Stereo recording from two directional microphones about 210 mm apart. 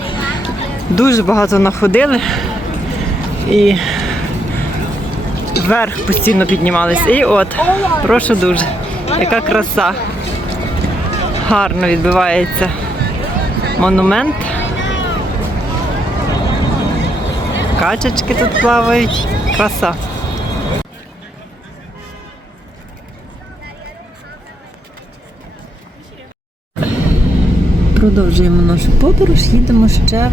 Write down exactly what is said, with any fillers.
Дуже багато находили і вверх постійно піднімалися. І от, прошу дуже, яка краса. Гарно відбивається монумент. Качечки тут плавають. Краса. Продовжуємо нашу подорож, їдемо ще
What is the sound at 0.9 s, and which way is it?
Speech, 15° left (ahead or behind).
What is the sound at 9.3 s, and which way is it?
Speech, centre (ahead or behind).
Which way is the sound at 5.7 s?
10° left (ahead or behind).